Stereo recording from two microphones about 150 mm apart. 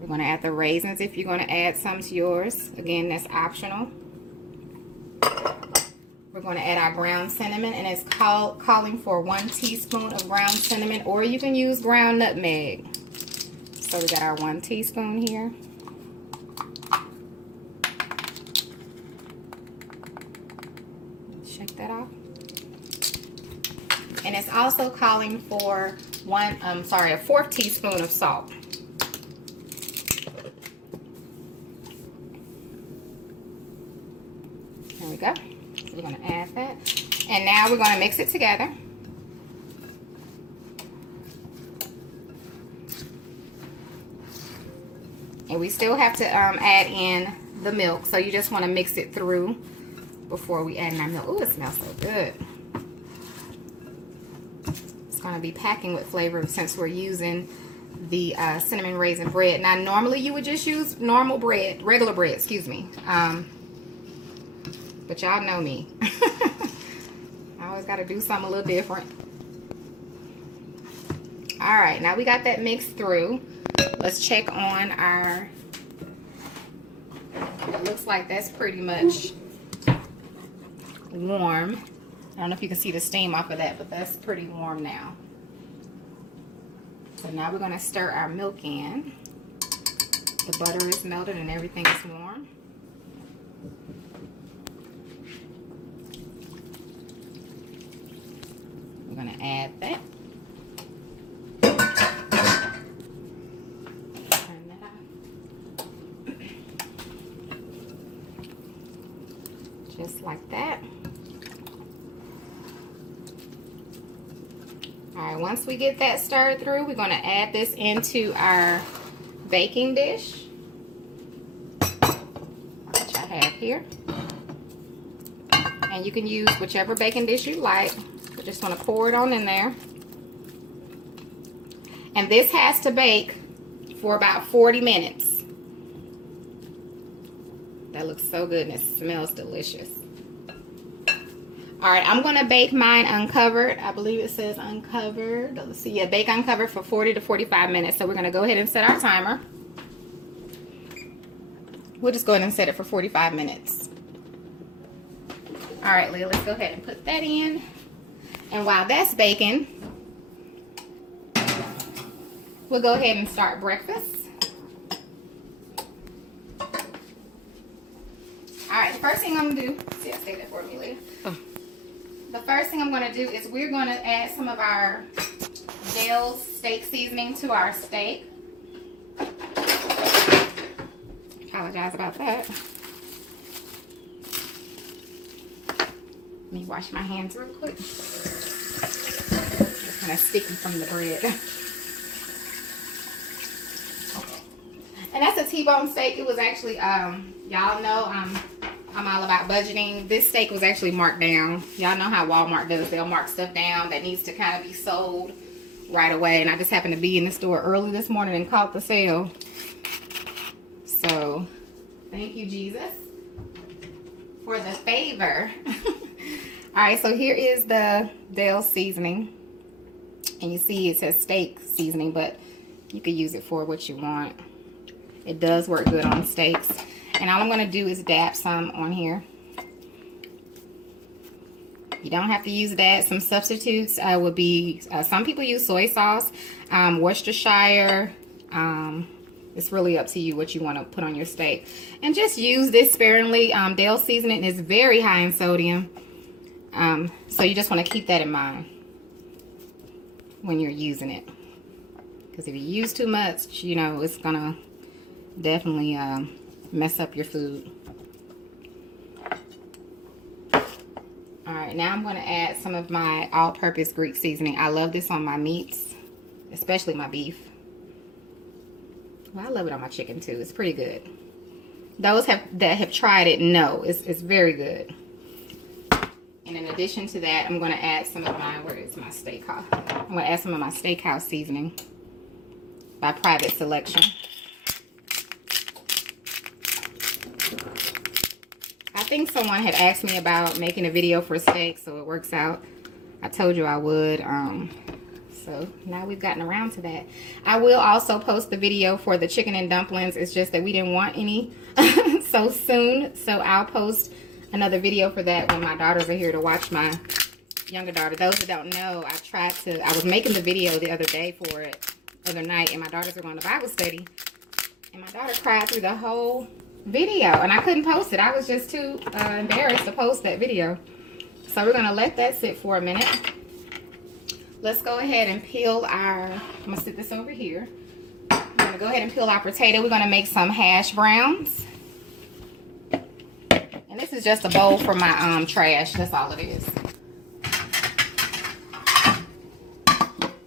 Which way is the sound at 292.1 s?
45° right (ahead or behind).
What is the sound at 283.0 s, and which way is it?
Speech, 50° right (ahead or behind).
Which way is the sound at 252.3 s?
45° right (ahead or behind).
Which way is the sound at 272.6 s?
50° right (ahead or behind).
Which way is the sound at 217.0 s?
55° right (ahead or behind).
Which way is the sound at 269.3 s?
35° right (ahead or behind).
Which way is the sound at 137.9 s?
50° right (ahead or behind).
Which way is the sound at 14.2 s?
50° right (ahead or behind).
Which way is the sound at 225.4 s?
45° right (ahead or behind).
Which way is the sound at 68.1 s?
35° right (ahead or behind).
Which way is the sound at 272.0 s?
50° right (ahead or behind).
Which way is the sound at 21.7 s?
60° right (ahead or behind).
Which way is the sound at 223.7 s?
30° right (ahead or behind).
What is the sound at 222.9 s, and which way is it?
Speech, 55° right (ahead or behind).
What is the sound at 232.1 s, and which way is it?
Speech, 50° right (ahead or behind).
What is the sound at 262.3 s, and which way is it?
Speech, 35° right (ahead or behind).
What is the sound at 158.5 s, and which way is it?
A woman's voice, 55° right (ahead or behind).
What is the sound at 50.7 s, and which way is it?
A woman's voice, 40° right (ahead or behind).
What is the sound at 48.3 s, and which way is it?
A woman's voice, 45° right (ahead or behind).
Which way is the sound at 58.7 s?
30° right (ahead or behind).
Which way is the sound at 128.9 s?
35° right (ahead or behind).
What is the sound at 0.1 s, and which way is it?
A woman's voice, 45° right (ahead or behind).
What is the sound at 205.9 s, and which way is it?
Speech, 60° right (ahead or behind).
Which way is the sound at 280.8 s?
50° right (ahead or behind).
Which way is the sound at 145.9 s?
40° right (ahead or behind).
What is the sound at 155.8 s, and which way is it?
Speech, 25° left (ahead or behind).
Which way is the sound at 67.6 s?
35° right (ahead or behind).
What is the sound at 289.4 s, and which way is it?
Speech, 45° right (ahead or behind).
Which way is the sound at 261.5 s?
35° right (ahead or behind).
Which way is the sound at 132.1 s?
40° right (ahead or behind).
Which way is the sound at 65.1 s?
45° right (ahead or behind).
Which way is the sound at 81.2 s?
55° right (ahead or behind).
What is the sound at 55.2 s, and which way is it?
A woman's voice, 35° right (ahead or behind).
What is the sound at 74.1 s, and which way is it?
A woman's voice, 50° right (ahead or behind).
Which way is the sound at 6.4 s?
55° right (ahead or behind).